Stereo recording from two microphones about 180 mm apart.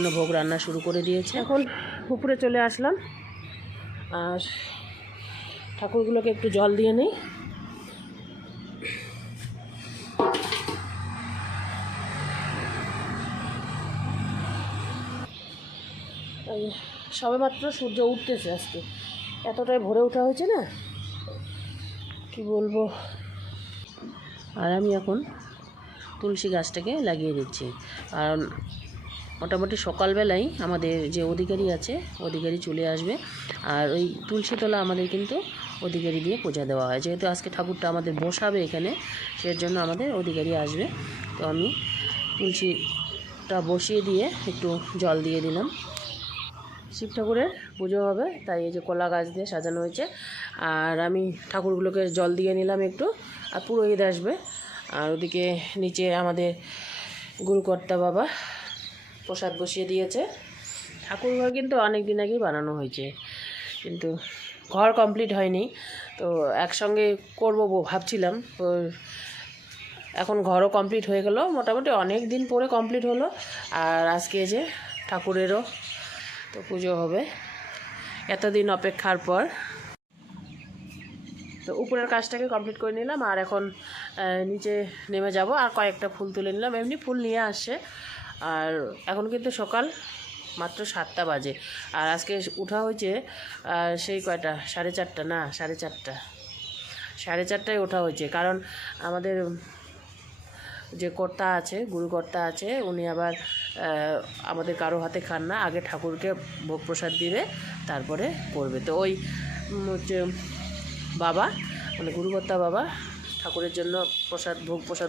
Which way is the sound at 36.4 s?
10° right (ahead or behind).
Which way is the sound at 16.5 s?
Centre (ahead or behind).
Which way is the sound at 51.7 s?
5° right (ahead or behind).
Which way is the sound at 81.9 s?
5° right (ahead or behind).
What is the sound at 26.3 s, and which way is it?
Speech, 5° right (ahead or behind).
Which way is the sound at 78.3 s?
Centre (ahead or behind).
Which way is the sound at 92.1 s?
5° right (ahead or behind).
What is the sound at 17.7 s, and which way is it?
A woman's voice, 30° left (ahead or behind).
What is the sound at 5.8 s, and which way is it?
Speech, 35° left (ahead or behind).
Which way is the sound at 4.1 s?
25° left (ahead or behind).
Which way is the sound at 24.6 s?
10° right (ahead or behind).